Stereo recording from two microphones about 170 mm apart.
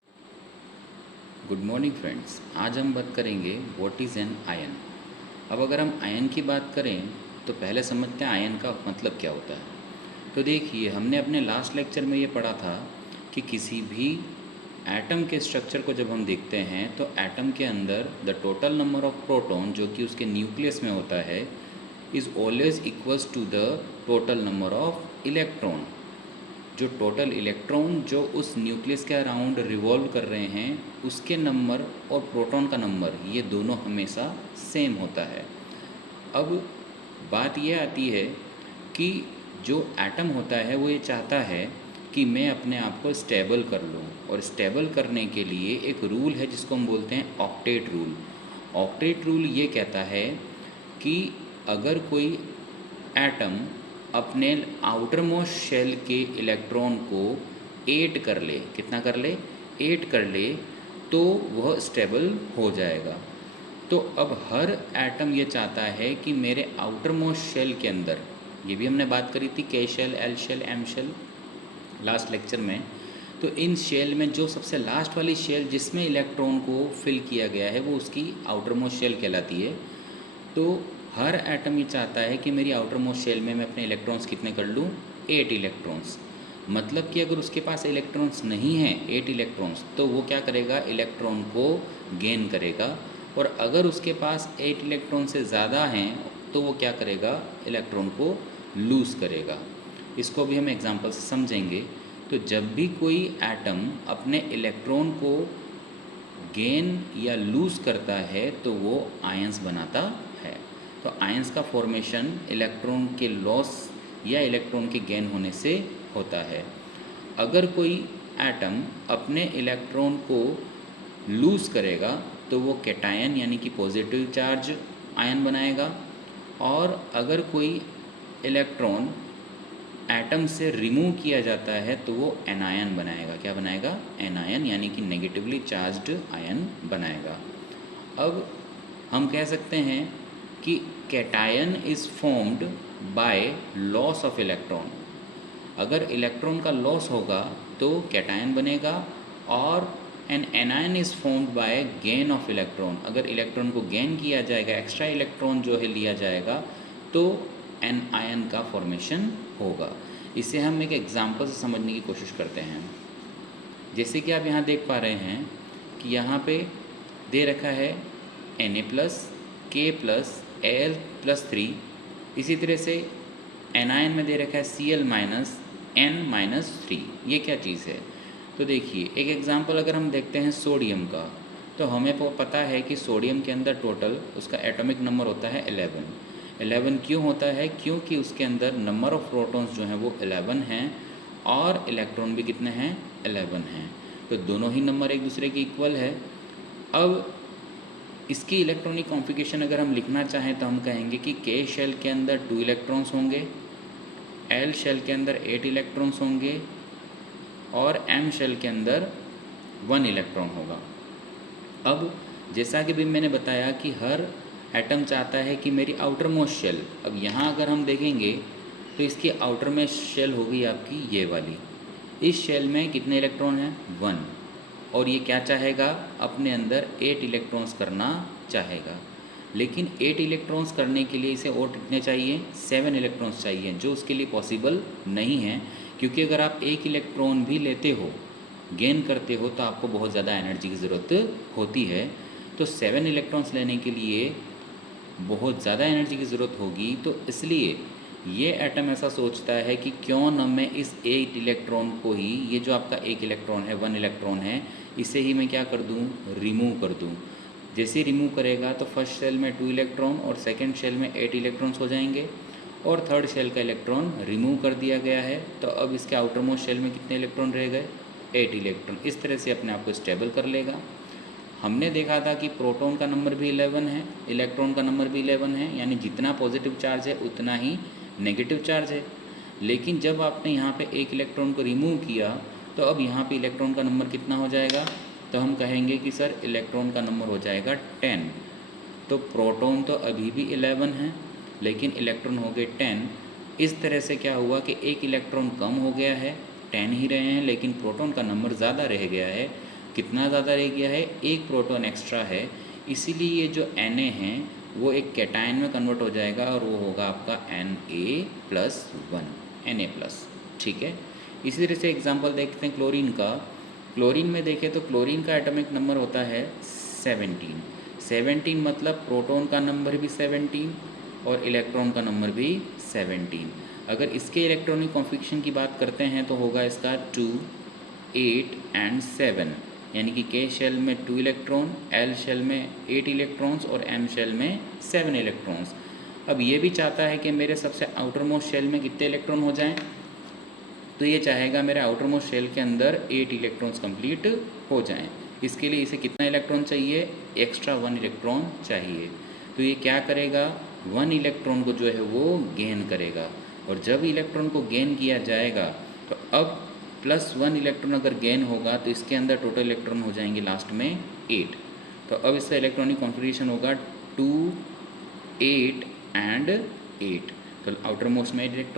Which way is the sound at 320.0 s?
55° right (ahead or behind).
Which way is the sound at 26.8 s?
50° right (ahead or behind).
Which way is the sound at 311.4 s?
55° right (ahead or behind).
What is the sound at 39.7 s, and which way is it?
A man's voice, 55° right (ahead or behind).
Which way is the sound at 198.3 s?
55° right (ahead or behind).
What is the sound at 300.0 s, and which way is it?
A man's voice, 50° right (ahead or behind).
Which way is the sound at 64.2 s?
55° right (ahead or behind).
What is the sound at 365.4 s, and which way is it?
Speech, 60° right (ahead or behind).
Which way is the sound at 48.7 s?
55° right (ahead or behind).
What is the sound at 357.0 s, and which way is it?
Speech, 55° right (ahead or behind).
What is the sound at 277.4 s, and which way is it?
Speech, 50° right (ahead or behind).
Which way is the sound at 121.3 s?
60° right (ahead or behind).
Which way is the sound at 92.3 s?
55° right (ahead or behind).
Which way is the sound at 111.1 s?
55° right (ahead or behind).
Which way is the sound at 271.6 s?
55° right (ahead or behind).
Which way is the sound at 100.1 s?
55° right (ahead or behind).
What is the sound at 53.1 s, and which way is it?
A man's voice, 55° right (ahead or behind).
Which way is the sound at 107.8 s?
55° right (ahead or behind).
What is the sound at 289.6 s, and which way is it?
Speech, 50° right (ahead or behind).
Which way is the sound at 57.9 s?
55° right (ahead or behind).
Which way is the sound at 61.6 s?
55° right (ahead or behind).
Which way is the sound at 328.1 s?
55° right (ahead or behind).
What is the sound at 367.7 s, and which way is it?
Speech, 60° right (ahead or behind).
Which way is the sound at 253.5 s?
50° right (ahead or behind).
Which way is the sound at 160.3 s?
50° right (ahead or behind).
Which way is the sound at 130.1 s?
55° right (ahead or behind).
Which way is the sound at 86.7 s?
55° right (ahead or behind).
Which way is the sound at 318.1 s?
55° right (ahead or behind).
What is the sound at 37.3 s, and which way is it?
A man's voice, 55° right (ahead or behind).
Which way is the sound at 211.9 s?
55° right (ahead or behind).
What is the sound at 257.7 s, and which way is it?
A man's voice, 55° right (ahead or behind).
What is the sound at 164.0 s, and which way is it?
Speech, 55° right (ahead or behind).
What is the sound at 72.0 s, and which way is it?
Speech, 55° right (ahead or behind).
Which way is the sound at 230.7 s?
50° right (ahead or behind).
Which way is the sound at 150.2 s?
55° right (ahead or behind).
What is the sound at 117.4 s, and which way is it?
A man's voice, 55° right (ahead or behind).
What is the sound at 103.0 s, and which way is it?
Speech, 55° right (ahead or behind).